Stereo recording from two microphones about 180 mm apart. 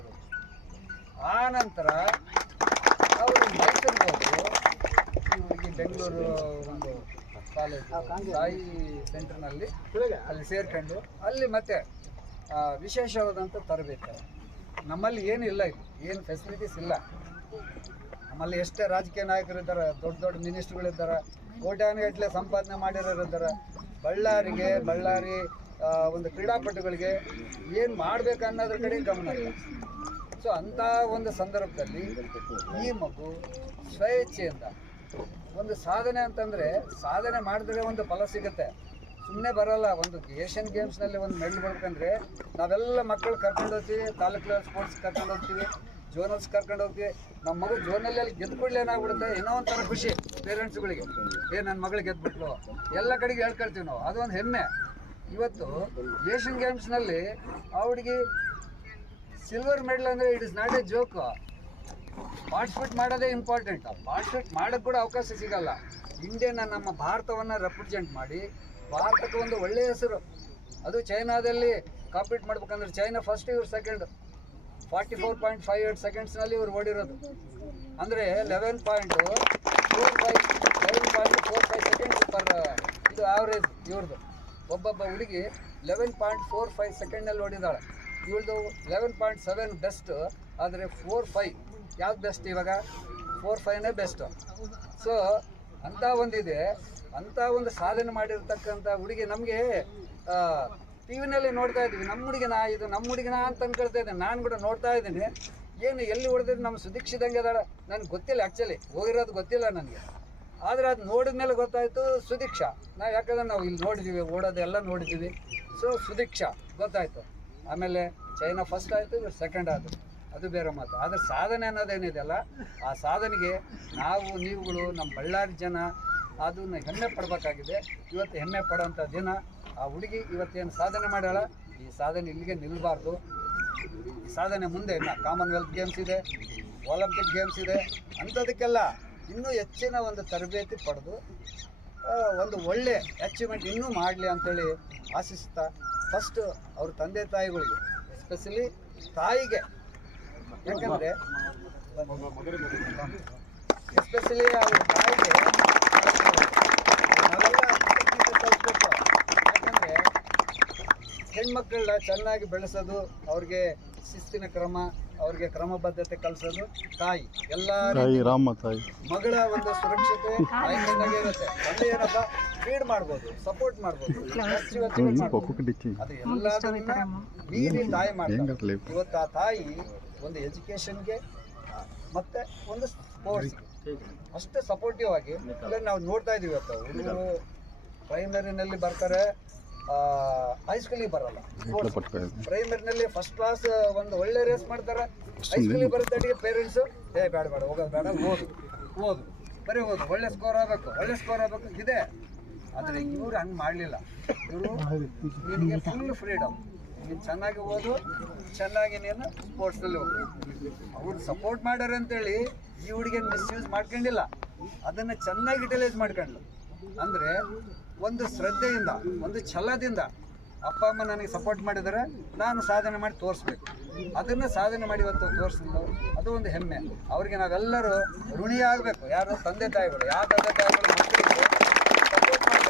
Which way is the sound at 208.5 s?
Centre (ahead or behind).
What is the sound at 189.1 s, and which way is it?
Speech, 20° left (ahead or behind).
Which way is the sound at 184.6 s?
5° left (ahead or behind).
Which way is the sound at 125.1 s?
Centre (ahead or behind).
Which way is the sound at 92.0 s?
Centre (ahead or behind).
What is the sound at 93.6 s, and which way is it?
A man's voice, 5° right (ahead or behind).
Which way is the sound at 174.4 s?
Centre (ahead or behind).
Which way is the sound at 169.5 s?
15° left (ahead or behind).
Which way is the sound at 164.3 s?
Centre (ahead or behind).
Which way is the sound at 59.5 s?
5° left (ahead or behind).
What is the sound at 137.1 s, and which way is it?
Speech, 75° right (ahead or behind).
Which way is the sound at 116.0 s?
Centre (ahead or behind).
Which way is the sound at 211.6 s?
Centre (ahead or behind).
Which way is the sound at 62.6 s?
5° left (ahead or behind).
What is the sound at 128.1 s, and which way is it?
Speech, 5° left (ahead or behind).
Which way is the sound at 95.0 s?
5° right (ahead or behind).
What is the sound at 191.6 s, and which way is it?
Speech, 20° right (ahead or behind).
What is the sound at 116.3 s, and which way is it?
Speech, centre (ahead or behind).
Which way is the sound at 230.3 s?
65° right (ahead or behind).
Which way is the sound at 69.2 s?
10° right (ahead or behind).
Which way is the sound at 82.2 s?
80° right.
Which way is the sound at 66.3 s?
10° left (ahead or behind).